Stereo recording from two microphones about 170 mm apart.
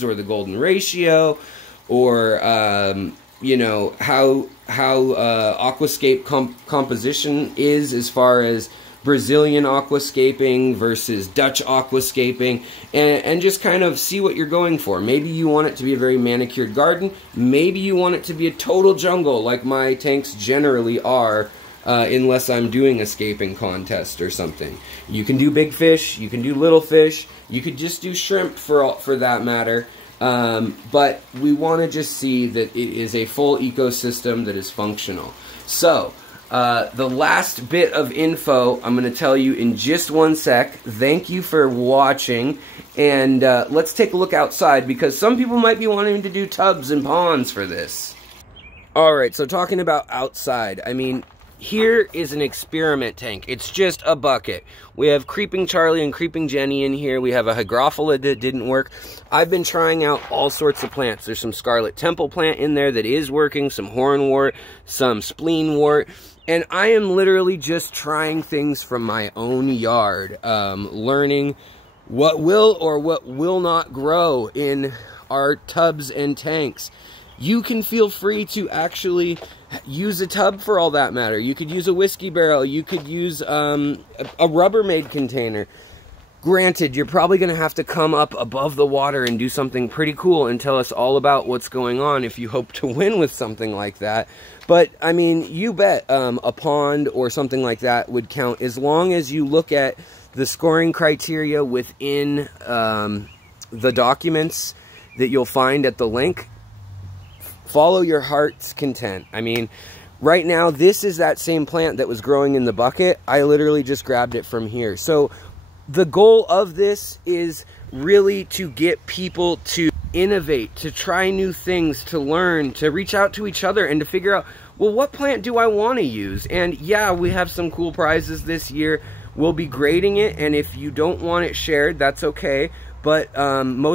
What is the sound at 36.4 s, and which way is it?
Speech, 5° left (ahead or behind).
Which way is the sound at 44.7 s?
10° right (ahead or behind).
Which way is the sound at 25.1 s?
20° left (ahead or behind).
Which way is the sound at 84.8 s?
20° left (ahead or behind).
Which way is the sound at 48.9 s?
15° left (ahead or behind).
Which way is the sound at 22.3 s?
40° left (ahead or behind).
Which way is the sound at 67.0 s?
10° left (ahead or behind).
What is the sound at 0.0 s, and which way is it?
Speech, 45° left (ahead or behind).